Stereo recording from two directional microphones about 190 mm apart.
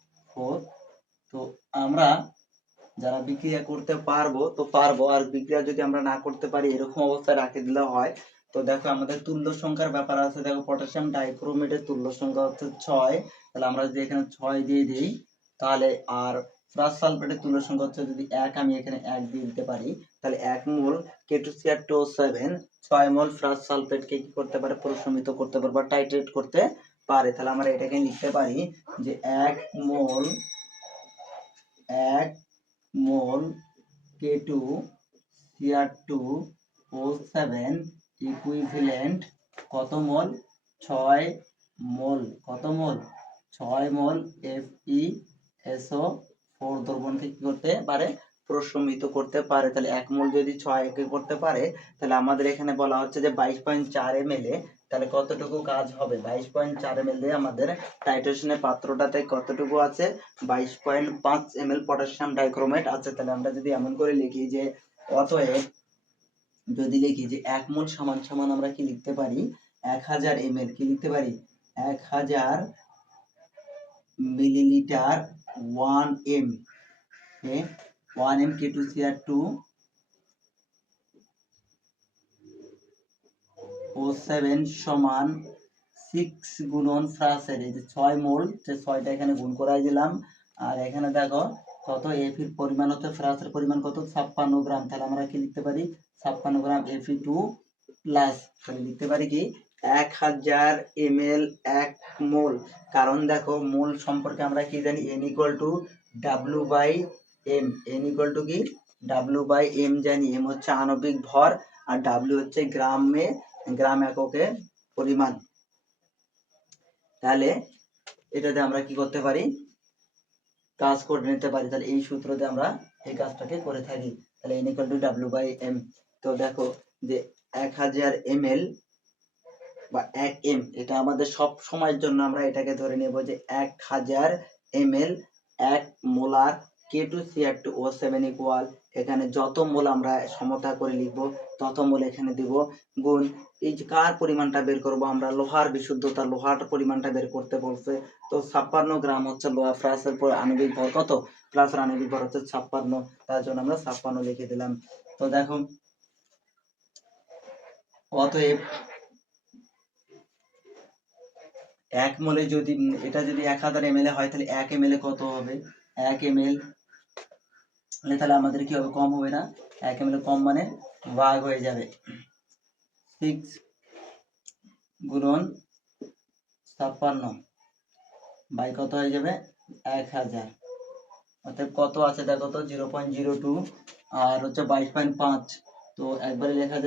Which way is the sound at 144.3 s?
15° right (ahead or behind).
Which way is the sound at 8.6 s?
20° right (ahead or behind).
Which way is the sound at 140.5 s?
15° right (ahead or behind).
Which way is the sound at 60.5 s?
Centre (ahead or behind).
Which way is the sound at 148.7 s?
15° right (ahead or behind).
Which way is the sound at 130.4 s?
25° right (ahead or behind).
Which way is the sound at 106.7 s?
Centre (ahead or behind).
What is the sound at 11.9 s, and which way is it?
Speech, 20° right (ahead or behind).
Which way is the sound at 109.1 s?
10° right (ahead or behind).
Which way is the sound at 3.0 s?
15° right (ahead or behind).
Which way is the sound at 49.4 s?
25° right (ahead or behind).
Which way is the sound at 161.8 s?
15° right (ahead or behind).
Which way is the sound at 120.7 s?
15° right (ahead or behind).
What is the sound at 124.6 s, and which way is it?
Speech, 15° right (ahead or behind).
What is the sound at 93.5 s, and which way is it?
A man's voice, 10° right (ahead or behind).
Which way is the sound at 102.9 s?
15° right (ahead or behind).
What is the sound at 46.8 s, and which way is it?
A man's voice, 15° right (ahead or behind).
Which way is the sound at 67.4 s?
20° right (ahead or behind).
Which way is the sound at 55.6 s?
5° left (ahead or behind).